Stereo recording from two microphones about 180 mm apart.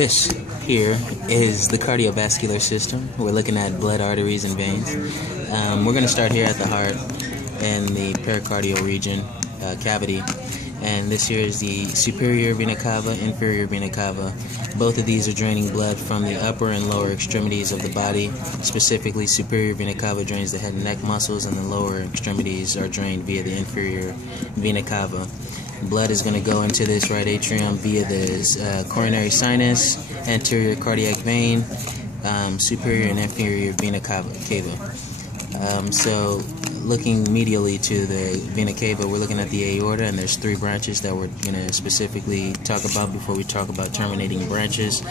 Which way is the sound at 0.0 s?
35° left (ahead or behind).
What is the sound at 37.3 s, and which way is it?
Speech, 45° left (ahead or behind).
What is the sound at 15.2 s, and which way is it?
Speech, 40° left (ahead or behind).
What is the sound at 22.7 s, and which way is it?
Speech, 45° left (ahead or behind).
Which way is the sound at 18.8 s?
45° left (ahead or behind).